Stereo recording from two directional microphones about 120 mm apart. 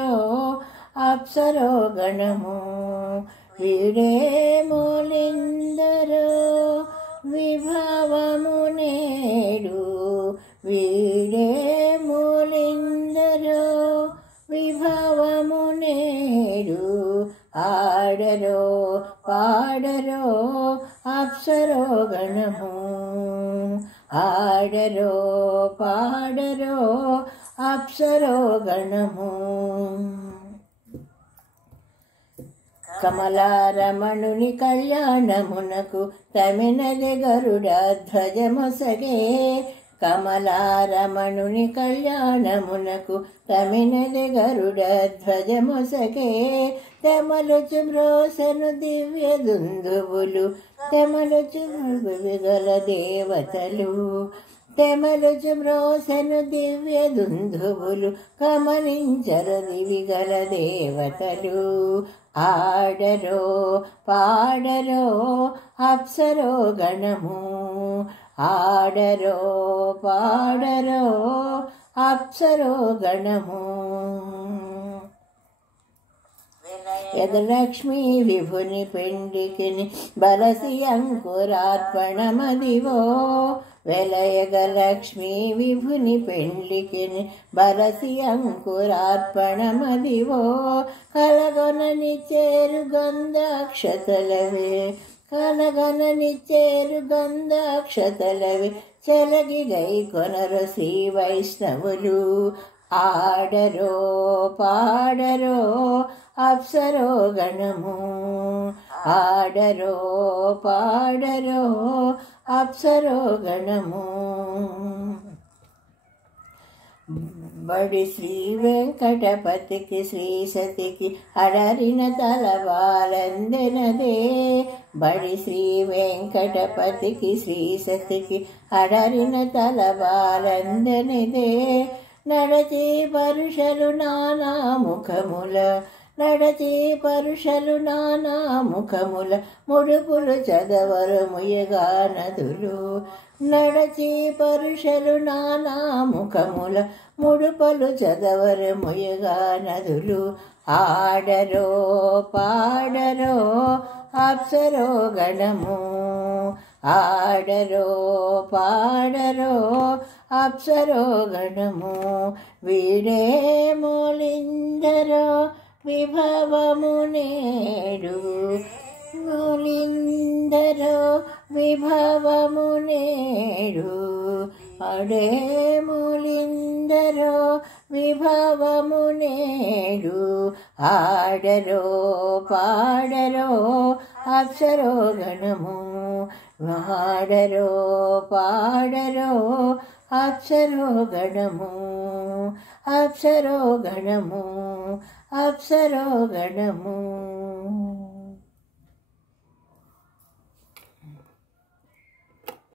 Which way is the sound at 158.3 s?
35° left (ahead or behind).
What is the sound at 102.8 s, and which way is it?
Female singing, 40° left (ahead or behind).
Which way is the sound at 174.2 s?
35° left (ahead or behind).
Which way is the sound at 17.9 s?
35° left (ahead or behind).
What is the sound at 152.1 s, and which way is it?
Speech, 35° left (ahead or behind).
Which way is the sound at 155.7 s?
20° left (ahead or behind).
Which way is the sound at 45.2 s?
35° left (ahead or behind).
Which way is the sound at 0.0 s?
50° left (ahead or behind).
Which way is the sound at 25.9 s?
45° left (ahead or behind).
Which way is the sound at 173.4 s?
30° left (ahead or behind).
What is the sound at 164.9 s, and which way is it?
Music, 45° left (ahead or behind).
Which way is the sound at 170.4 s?
40° left (ahead or behind).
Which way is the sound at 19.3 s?
35° left (ahead or behind).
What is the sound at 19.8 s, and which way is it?
Female singing, 30° left (ahead or behind).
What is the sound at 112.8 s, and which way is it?
Child singing, 30° left (ahead or behind).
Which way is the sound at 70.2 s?
35° left (ahead or behind).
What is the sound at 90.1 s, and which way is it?
Female singing, 35° left (ahead or behind).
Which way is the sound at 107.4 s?
30° left (ahead or behind).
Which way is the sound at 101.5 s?
30° left (ahead or behind).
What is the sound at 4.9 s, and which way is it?
Child singing, 35° left (ahead or behind).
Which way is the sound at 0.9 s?
40° left (ahead or behind).